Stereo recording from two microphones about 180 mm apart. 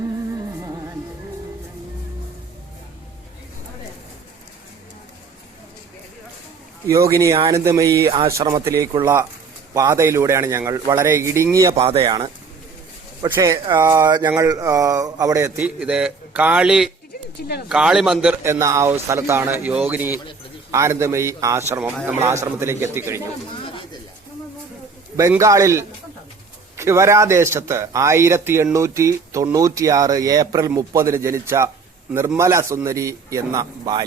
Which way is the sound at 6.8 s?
15° right (ahead or behind).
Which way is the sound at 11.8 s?
30° right (ahead or behind).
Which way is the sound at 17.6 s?
5° right (ahead or behind).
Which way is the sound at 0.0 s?
20° right (ahead or behind).